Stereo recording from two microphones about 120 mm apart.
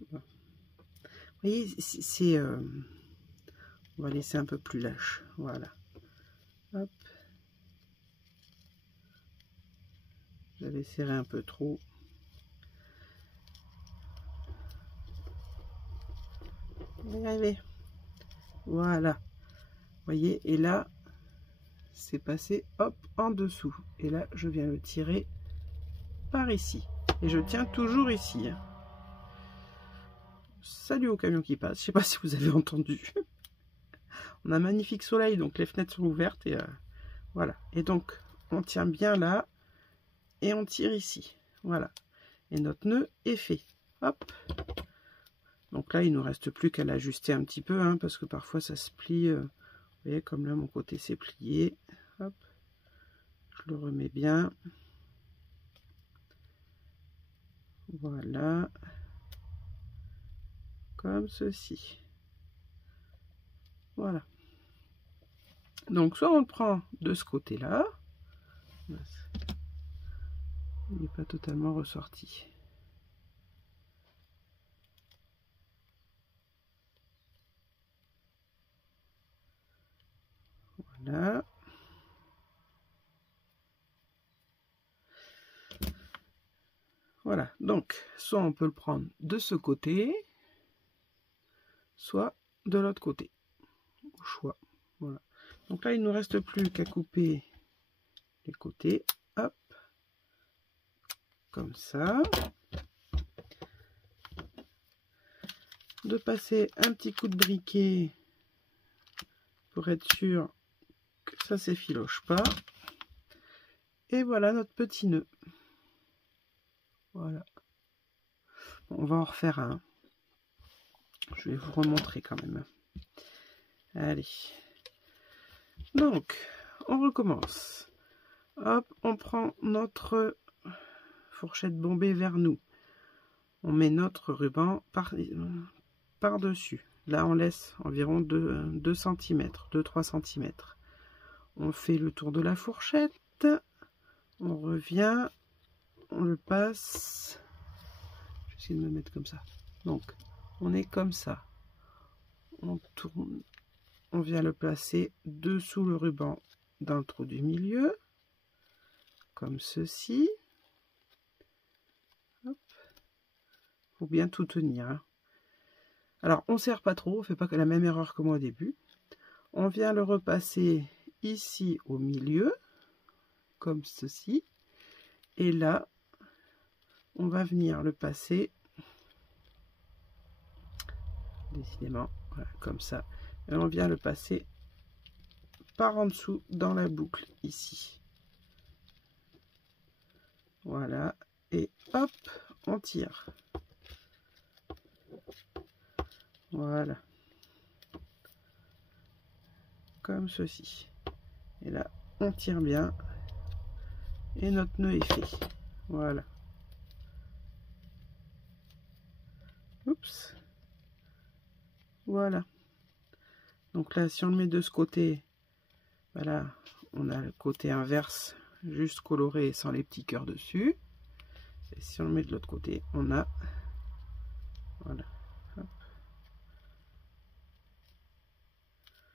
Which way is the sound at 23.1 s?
25° left (ahead or behind).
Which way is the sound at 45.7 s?
25° left (ahead or behind).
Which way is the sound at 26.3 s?
25° left (ahead or behind).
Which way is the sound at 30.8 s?
25° left (ahead or behind).